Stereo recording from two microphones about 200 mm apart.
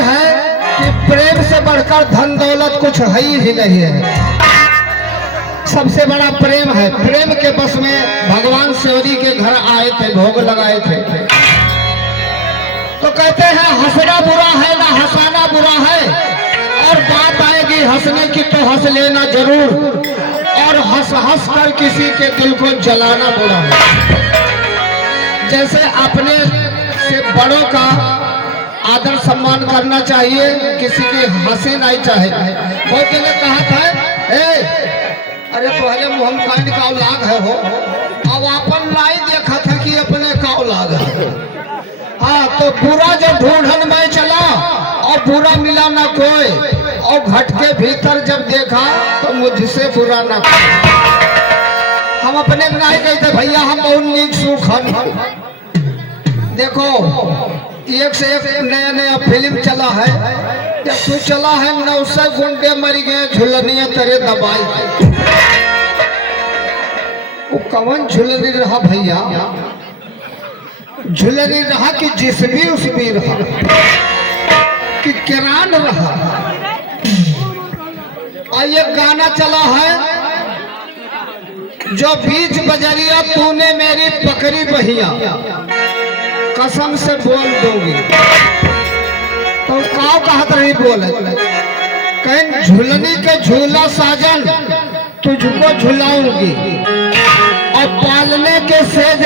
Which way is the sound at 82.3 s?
35° right (ahead or behind).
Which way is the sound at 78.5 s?
35° right (ahead or behind).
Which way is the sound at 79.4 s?
30° right (ahead or behind).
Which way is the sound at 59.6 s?
30° right (ahead or behind).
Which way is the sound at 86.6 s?
35° right (ahead or behind).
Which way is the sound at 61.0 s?
55° right (ahead or behind).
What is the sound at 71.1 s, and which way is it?
A man's voice, 35° right (ahead or behind).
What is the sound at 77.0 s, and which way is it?
Music, 35° right (ahead or behind).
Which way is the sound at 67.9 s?
30° right (ahead or behind).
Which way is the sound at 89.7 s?
35° right (ahead or behind).